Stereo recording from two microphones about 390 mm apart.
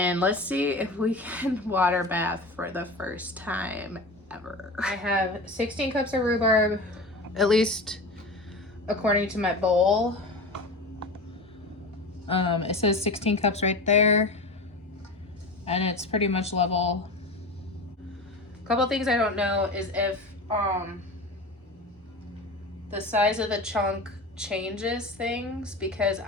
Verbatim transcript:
And let's see if we can water bath for the first time ever. I have sixteen cups of rhubarb, at least according to my bowl. Um, it says sixteen cups right there, and it's pretty much level. A couple things I don't know is if um, the size of the chunk changes things, because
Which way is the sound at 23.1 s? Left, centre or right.
Centre.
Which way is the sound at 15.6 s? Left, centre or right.
Centre.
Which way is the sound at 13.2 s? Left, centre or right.
Centre.